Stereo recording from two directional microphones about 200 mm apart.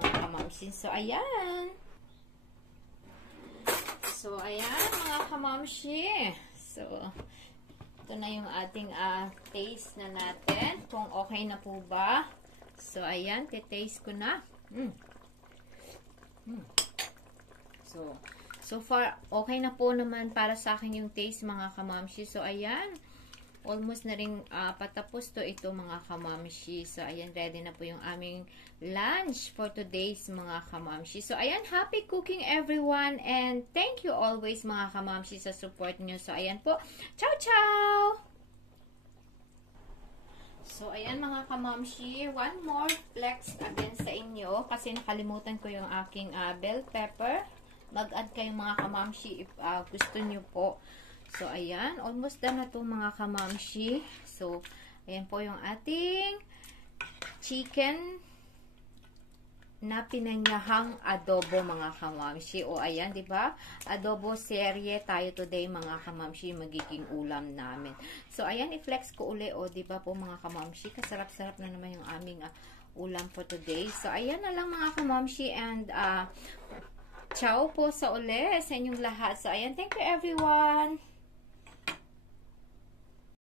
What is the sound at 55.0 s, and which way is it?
Speech, 40° left (ahead or behind).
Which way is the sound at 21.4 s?
45° left (ahead or behind).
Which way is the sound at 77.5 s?
45° left (ahead or behind).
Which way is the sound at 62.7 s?
40° left (ahead or behind).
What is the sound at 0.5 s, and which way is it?
Speech, 30° left (ahead or behind).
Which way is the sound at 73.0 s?
40° left (ahead or behind).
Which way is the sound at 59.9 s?
40° left (ahead or behind).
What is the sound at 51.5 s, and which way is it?
Speech, 40° left (ahead or behind).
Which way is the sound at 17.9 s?
45° left (ahead or behind).